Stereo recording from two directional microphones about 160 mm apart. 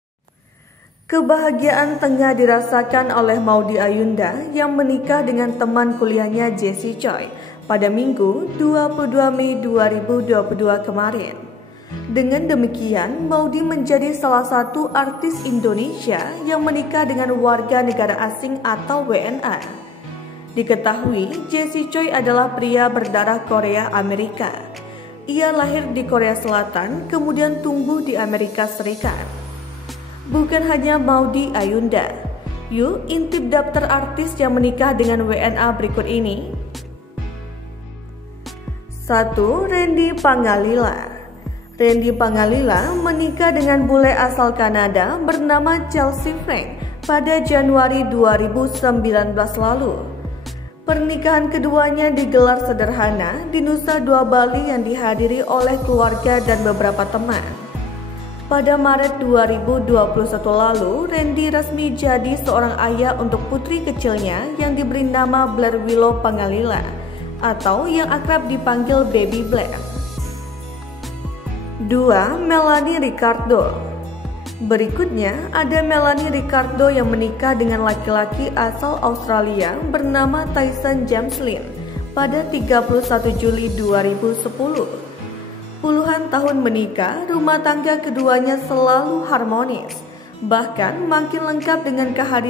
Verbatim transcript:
Kebahagiaan tengah dirasakan oleh Maudy Ayunda yang menikah dengan teman kuliahnya Jessie Choi pada Minggu dua puluh dua Mei dua ribu dua puluh dua kemarin. Dengan demikian, Maudy menjadi salah satu artis Indonesia yang menikah dengan warga negara asing atau W N A. Diketahui, Jessie Choi adalah pria berdarah Korea Amerika. Ia lahir di Korea Selatan, kemudian tumbuh di Amerika Serikat. Bukan hanya Maudy Ayunda, yuk intip daftar artis yang menikah dengan W N A berikut ini. satu. Randy Pangalila. Randy Pangalila menikah dengan bule asal Kanada bernama Chelsea Frank pada Januari dua ribu sembilan belas lalu. Pernikahan keduanya digelar sederhana di Nusa Dua Bali yang dihadiri oleh keluarga dan beberapa teman. Pada Maret dua ribu dua puluh satu lalu, Randy resmi jadi seorang ayah untuk putri kecilnya yang diberi nama Blair Willow Pangalila atau yang akrab dipanggil Baby Blair. dua. Melanie Ricardo. Berikutnya ada Melanie Ricardo yang menikah dengan laki-laki asal Australia bernama Tyson James Lin pada tiga puluh satu Juli dua ribu sepuluh. Puluhan tahun menikah, rumah tangga keduanya selalu harmonis, bahkan makin lengkap dengan kehadiran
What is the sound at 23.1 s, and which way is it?
A woman's voice, 35° left (ahead or behind).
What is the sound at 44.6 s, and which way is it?
A woman's voice, 30° left (ahead or behind).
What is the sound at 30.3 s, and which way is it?
A woman's voice, 30° left (ahead or behind).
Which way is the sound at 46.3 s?
30° left (ahead or behind).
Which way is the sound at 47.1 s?
20° left (ahead or behind).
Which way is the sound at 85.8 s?
25° left (ahead or behind).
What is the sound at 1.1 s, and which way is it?
A woman's voice, 20° left (ahead or behind).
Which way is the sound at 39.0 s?
20° left (ahead or behind).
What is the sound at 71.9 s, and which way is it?
A woman's voice, 20° left (ahead or behind).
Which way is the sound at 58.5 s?
30° left (ahead or behind).